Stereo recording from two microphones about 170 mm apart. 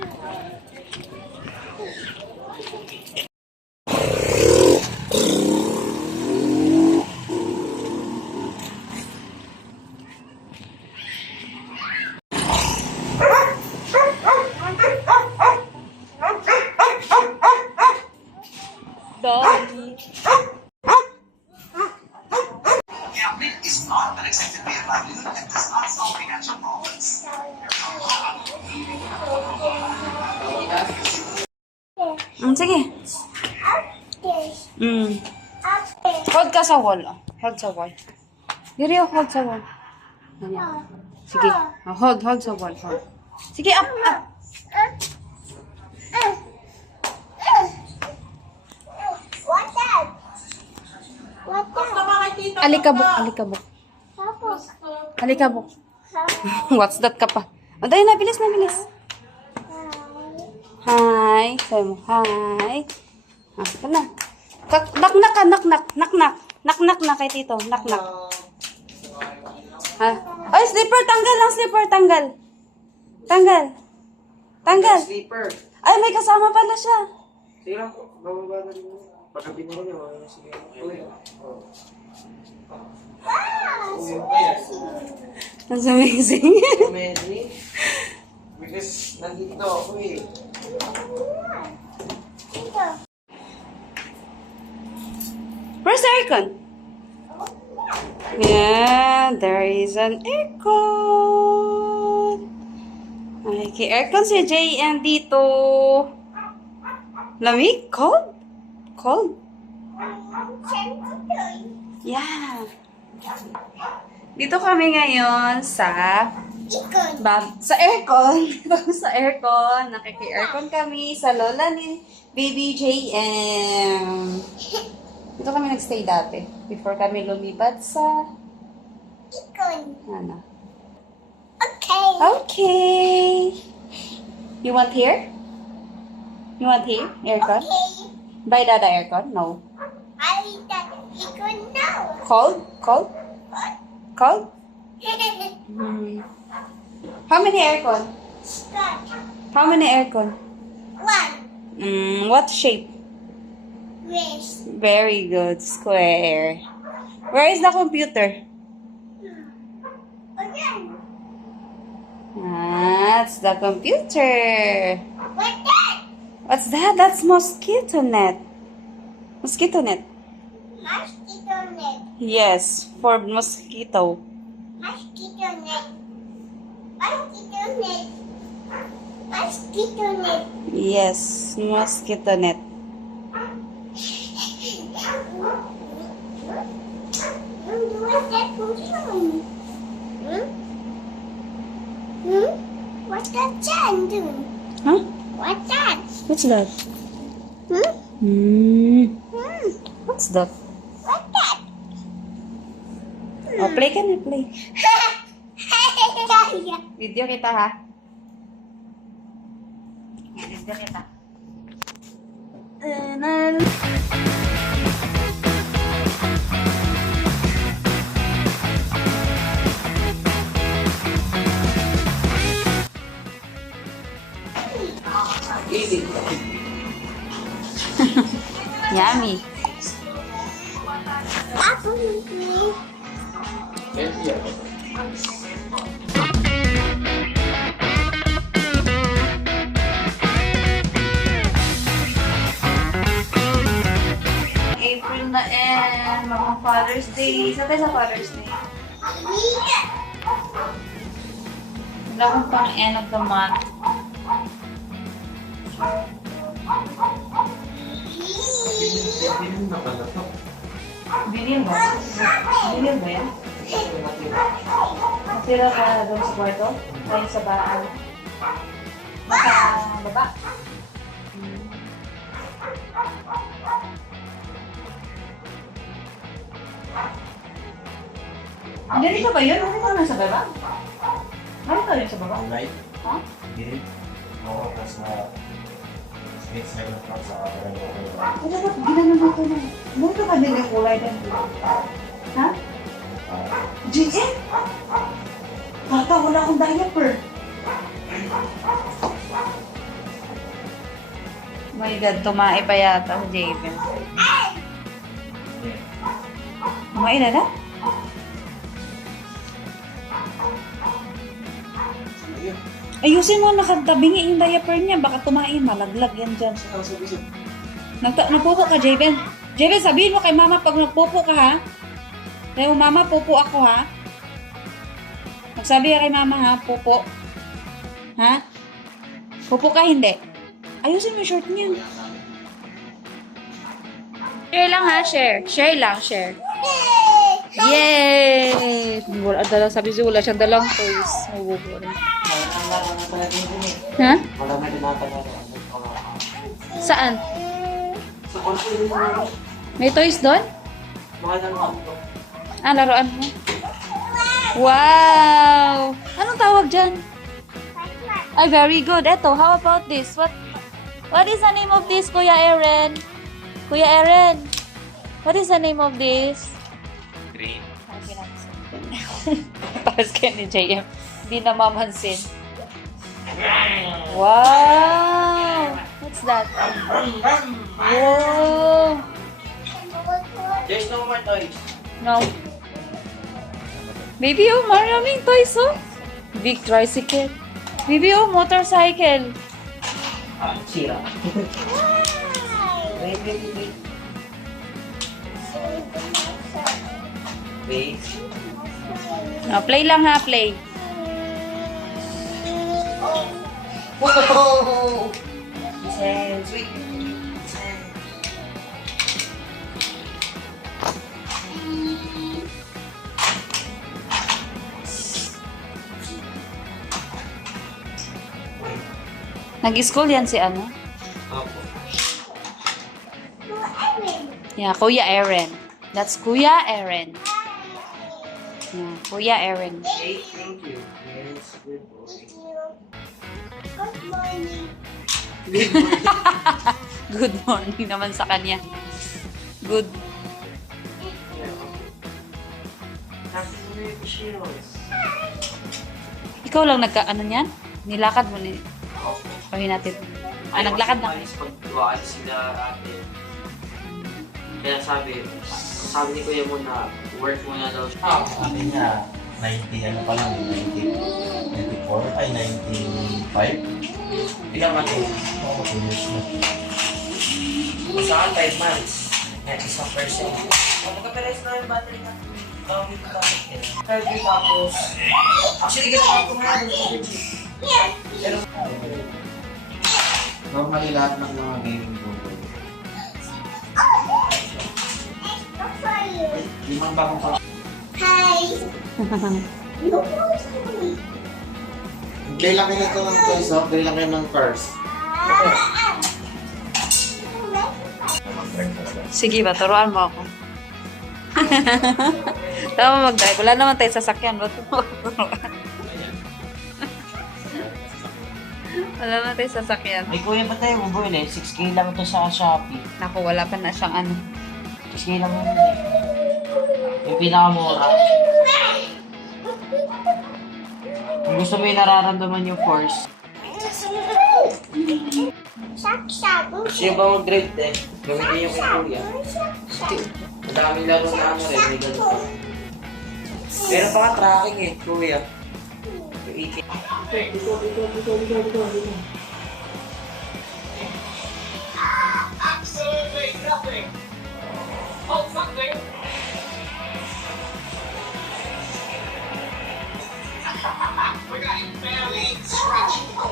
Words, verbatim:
Doggy. Gambling is not an accepted way of livelihood and does not solve financial problems. Hmm, sige. Hmm. Hold ka sa wall. Hold sa wall. Diri ako, hold sa wall. Ganyan. Sige. Hold, hold sa wall. Hold. Sige, up, up. Alikabok, alikabok. Alikabok. What's that ka pa? O, dahil na, bilis na, bilis. Hi. Sabi mo, hi. Ah, ka na. Nak-nak ka, nak-nak. Nak-nak. Nak-nak na kay tito. Nak-nak. Ha? Ay, slipper. Tanggal lang, slipper. Tanggal. Tanggal. Tanggal. Slipper. Ay, may kasama pala siya. Sige lang. Bababa na rin mo. Pagkabit mo niya. Sige. That's amazing. Amazing? Because nandito ako eh. Where's the aircon? Yeah, there is an aircon. Okay, aircon si J M dito. Lamig? Cold? Cold? Yeah. Dito kami ngayon sa bag, sa aircon. Dito sa aircon. Nakiki-aircon kami sa lola ni Baby J M. Dito kami nagstay dati. Before kami lumipat sa aircon. Ano? Okay. Okay. You want here? You want here? Aircon? Okay. Buy Dada aircon? No. I that aircon now. Cold? Cold? What? Cold? Hmm. How many aircon? What? How many aircon? One. Mm, what shape? Yes. Very good. Square. Where is the computer? Again. That's the computer. What's that? What's that? That's mosquito net. Mosquito net. Mosquito net. Yes, for mosquito. Mosquito net. Mosquito net. Mosquito net. Yes, mosquito net. What's that doing? Hmm? Hmm? What's that Jan doing? Huh? What's that? What's that? Hmm? Hmm. Hmm. What's that? What's that? Oh, play ka na, play. Video kita, ha? Video kita. Yummy. April na and mga Father's Day. Sa tayo sa Father's Day? Wala akong pang end of the month. Bilhin ba? Bilhin ba yan? Sila ka doon sa kwarto? Tayo sa bahay? Sa baba? Hmm. Ganito ba yun? Nakita mo sa baba? Nakita yun sa baba? Light? Ha? Hindi. Oo, kasi na smith side ng truck sa akin. Ano ba? Ginano mo ito na. Ganito ka din yung kulay din. Ha? G M? Tata, wala akong diaper. Oh my God, tumae pa yata si Javen. Tumae na na? Ayusin mo, nakatabingi yung diaper niya. Baka tumae, malaglag yan dyan. Nagpupo ka, Javen. Javen, sabihin mo kay mama pag nagpupo ka, ha? Kaya mo, mama, pupo ako, ha? Magsabi ka kay mama, ha? Pupo. Ha? Pupo ka, hindi? Ayusin mo yung short niya. Share lang, ha? Share. Share lang, share. Yay! Wala dalang, sabi siya, wala siyang dalang toys. Mabubo rin. Ha? Wala na dinatala. Saan? Sa console mo. May toys doon? Ah, laruan mo. Wow! Anong tawag dyan? Ay, very good. Eto, how about this? What What is the name of this, Kuya Eren? Kuya Eren, what is the name of this? Green. Tapos ka ni J M. Hindi na mamansin. Wow! What's that? Wow! There's no more toys. No. Baby, oh, maraming toys, oh. Big tricycle. Baby, oh, motorcycle. Ah, sira. Wait, wait, wait. Wait. No, play lang ha, play. Whoa! Ten, sweet. Nag-school yan si ano? Opo. Yeah, Kuya Eren. That's Kuya Eren. Yeah, Kuya Eren. Hey, thank you. Yes, good boy. Good morning. Good morning. Good morning naman sa kanya. Good. Ikaw lang nagka, ano niyan? Nilakad mo ni... Pahin natin. Ah, naglakad na kayo. Pag-tuwaan sila atin. Kaya sabi, sabi ni Kuya mo na work muna daw siya. Ah, sabi niya, ninety, ano pa lang, ninety, ninety-four, ay ninety-five. Ilang ano? Oo, two years na. Masaka five months. At isang percent. Kung magkaperes na yung battery na, gawin ko bakit yan. thirty tapos, actually, gano'n ako nga yung energy. Pero, normally lahat ng mga gaming board. Limang bagong pa. Hi! Bili lang kayo nito ng toys, oh. Bili lang kayo ng cars. Sige ba, turuan mo ako. Tama mag-drive. Wala naman tayo sasakyan. Ba't mo turuan? Wala na tayo sasakyan. Ay, kuya ba tayo bubuli? six K lang ito sa Shopee. Naku, wala pa na siyang ano. six K lang yun. Yung pinakamura. Kung gusto mo yung nararamdaman yung force. Siya ba mag-drive din? Gamitin yung kay kuya. Madaming laro na ano rin. May ganito. Pero pa tracking eh, kuya. Dito, dito, dito, dito, dito, dito. Absolutely nothing. Oh, something. We got barely scratched.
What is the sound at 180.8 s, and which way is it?
Speech, 45° right (ahead or behind).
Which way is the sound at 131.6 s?
10° right (ahead or behind).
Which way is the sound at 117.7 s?
5° right (ahead or behind).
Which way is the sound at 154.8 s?
40° right (ahead or behind).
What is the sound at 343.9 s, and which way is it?
Speech, 5° right (ahead or behind).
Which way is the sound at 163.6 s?
5° left (ahead or behind).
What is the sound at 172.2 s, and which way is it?
A woman's voice, 35° right (ahead or behind).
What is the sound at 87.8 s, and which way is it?
Gasp, centre (ahead or behind).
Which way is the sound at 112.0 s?
5° left (ahead or behind).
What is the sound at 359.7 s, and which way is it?
A woman's voice, 45° right (ahead or behind).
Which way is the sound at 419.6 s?
Centre (ahead or behind).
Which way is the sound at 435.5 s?
5° right (ahead or behind).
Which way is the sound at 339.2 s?
Centre (ahead or behind).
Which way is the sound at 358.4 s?
20° right (ahead or behind).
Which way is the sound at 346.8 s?
5° right (ahead or behind).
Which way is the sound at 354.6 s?
Centre (ahead or behind).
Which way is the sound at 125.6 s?
10° right (ahead or behind).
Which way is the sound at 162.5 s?
25° left (ahead or behind).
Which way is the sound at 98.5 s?
5° right (ahead or behind).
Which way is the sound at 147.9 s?
15° left (ahead or behind).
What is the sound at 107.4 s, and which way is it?
A woman's voice, centre (ahead or behind).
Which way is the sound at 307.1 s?
Centre (ahead or behind).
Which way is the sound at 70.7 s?
10° right (ahead or behind).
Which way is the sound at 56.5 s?
Centre (ahead or behind).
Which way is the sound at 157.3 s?
10° right (ahead or behind).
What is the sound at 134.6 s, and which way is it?
A woman's voice, 30° right (ahead or behind).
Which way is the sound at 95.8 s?
Centre (ahead or behind).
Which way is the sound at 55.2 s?
Centre (ahead or behind).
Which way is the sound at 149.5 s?
45° right (ahead or behind).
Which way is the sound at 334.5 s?
5° right (ahead or behind).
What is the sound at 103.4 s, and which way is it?
A woman's voice, centre (ahead or behind).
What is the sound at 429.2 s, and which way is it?
A woman's voice, centre (ahead or behind).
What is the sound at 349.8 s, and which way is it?
Speech, 5° right (ahead or behind).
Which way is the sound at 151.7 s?
35° right (ahead or behind).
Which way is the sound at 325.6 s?
50° right (ahead or behind).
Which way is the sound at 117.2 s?
25° right (ahead or behind).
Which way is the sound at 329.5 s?
65° right (ahead or behind).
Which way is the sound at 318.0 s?
55° right (ahead or behind).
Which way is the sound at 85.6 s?
15° right (ahead or behind).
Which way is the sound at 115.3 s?
Centre (ahead or behind).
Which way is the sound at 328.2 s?
60° right (ahead or behind).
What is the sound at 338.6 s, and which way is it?
Speech, 20° right (ahead or behind).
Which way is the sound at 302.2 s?
Centre (ahead or behind).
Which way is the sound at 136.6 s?
35° right (ahead or behind).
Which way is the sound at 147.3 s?
Centre (ahead or behind).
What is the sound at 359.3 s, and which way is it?
A woman's voice, 25° right (ahead or behind).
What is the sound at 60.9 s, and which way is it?
Speech, 10° right (ahead or behind).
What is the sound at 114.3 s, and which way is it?
A woman's voice, centre (ahead or behind).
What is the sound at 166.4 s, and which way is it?
A woman's voice, 10° right (ahead or behind).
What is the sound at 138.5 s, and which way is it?
A woman's voice, 25° right (ahead or behind).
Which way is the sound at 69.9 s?
Centre (ahead or behind).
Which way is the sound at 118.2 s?
20° right (ahead or behind).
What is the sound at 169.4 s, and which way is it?
A woman's voice, 30° right (ahead or behind).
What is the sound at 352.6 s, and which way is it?
Speech, 5° right (ahead or behind).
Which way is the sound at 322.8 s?
55° right (ahead or behind).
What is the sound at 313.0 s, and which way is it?
A woman's voice, 45° right (ahead or behind).